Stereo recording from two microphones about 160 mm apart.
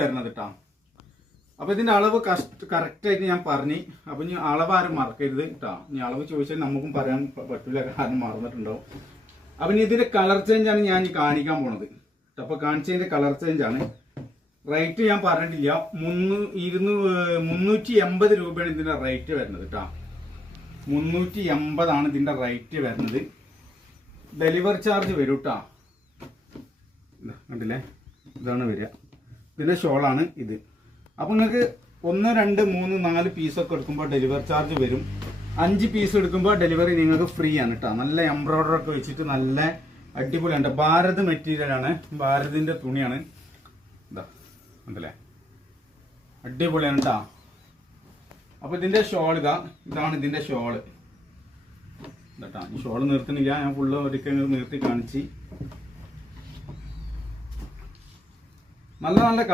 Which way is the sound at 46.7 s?
10° right (ahead or behind).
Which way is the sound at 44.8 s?
15° right (ahead or behind).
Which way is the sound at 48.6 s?
5° right (ahead or behind).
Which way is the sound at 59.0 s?
5° right (ahead or behind).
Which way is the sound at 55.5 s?
10° right (ahead or behind).